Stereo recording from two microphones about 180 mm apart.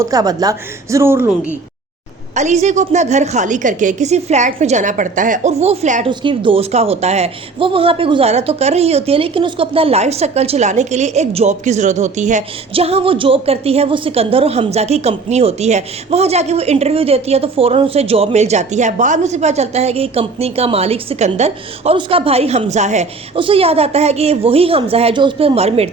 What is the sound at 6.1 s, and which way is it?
Speech, 25° right (ahead or behind).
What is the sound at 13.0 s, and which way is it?
A woman's voice, 30° right (ahead or behind).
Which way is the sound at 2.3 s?
40° right (ahead or behind).